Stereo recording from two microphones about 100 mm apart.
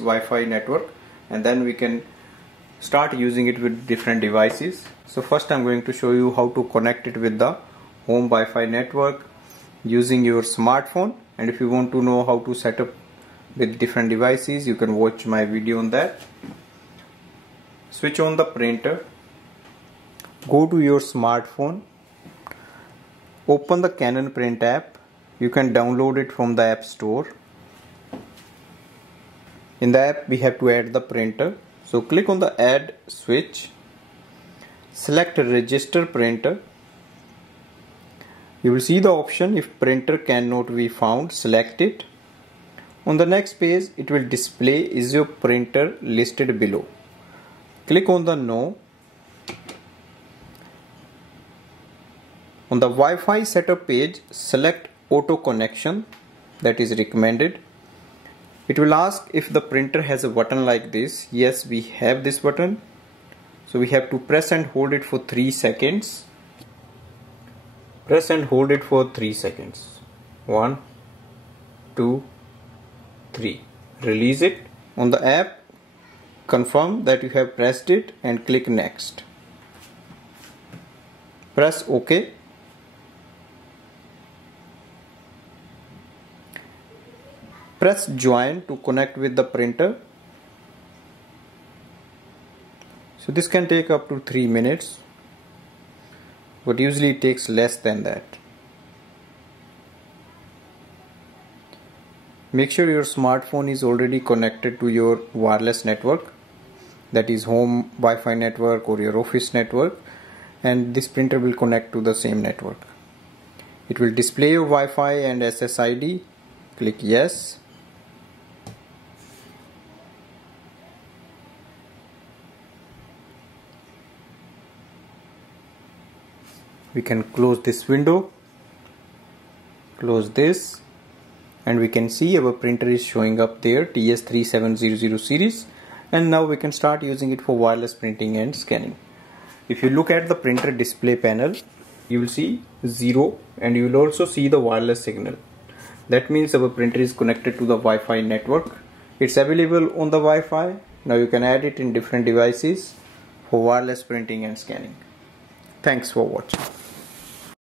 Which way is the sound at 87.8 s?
45° right (ahead or behind).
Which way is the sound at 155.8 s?
45° right (ahead or behind).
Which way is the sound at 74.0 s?
20° right (ahead or behind).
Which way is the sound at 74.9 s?
45° right (ahead or behind).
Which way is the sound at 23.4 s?
35° right (ahead or behind).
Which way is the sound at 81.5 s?
40° right (ahead or behind).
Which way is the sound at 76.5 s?
45° right (ahead or behind).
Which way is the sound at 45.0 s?
40° right (ahead or behind).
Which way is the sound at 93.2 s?
40° right (ahead or behind).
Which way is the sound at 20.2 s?
45° right (ahead or behind).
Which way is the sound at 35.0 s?
40° right (ahead or behind).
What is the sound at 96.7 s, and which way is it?
Speech, 40° right (ahead or behind).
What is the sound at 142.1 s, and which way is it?
Speech, 15° right (ahead or behind).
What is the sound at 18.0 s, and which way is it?
Speech, 35° right (ahead or behind).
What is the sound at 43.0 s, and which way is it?
Speech, 40° right (ahead or behind).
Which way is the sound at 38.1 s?
45° right (ahead or behind).